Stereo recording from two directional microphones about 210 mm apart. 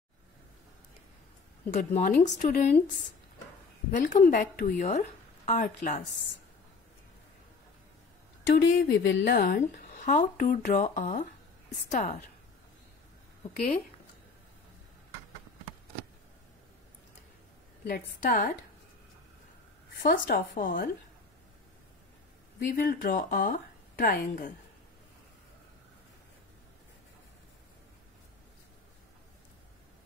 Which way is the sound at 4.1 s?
40° left (ahead or behind).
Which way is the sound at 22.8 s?
40° left (ahead or behind).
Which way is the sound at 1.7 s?
35° left (ahead or behind).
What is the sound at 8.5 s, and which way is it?
A woman's voice, 55° left (ahead or behind).